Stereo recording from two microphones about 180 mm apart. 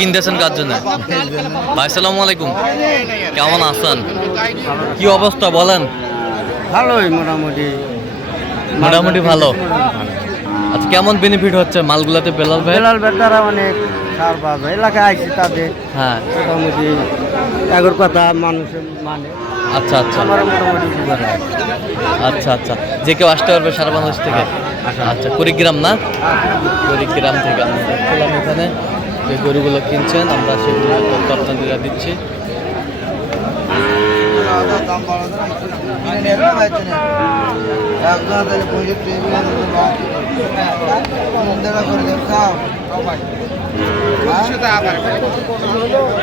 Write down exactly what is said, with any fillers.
কিনতেছেন কার জন্য? ভাই আসসালামু আলাইকুম, কেমন আছেন? কি অবস্থা বলেন? ভালোই, মোটামুটি মোটামুটি ভালো। আচ্ছা, কেমন বেনিফিট হচ্ছে মালগুলাতে বেলাল ভাই? বেলাল বেচারা অনেক সার পাবে, এলাকায় আইছি তাদের। হ্যাঁ, মোটামুটি এগোর কথা মানুষের মানে। আচ্ছা আচ্ছা মোটামুটি আচ্ছা আচ্ছা যে কেউ আসতে পারবে সারা বাংলাদেশ থেকে? আচ্ছা, কুড়িগ্রাম না? কুড়িগ্রাম থেকে আমরা দেখছিলাম এখানে যে গরুগুলো কিনছেন, আমরা সেগুলো আপনাদের দিচ্ছি।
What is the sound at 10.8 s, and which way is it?
A man's voice, 10° left (ahead or behind).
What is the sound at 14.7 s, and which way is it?
A man's voice, 10° left (ahead or behind).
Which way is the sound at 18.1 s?
50° left (ahead or behind).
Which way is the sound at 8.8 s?
5° left (ahead or behind).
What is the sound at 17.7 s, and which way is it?
A man's voice, 30° left (ahead or behind).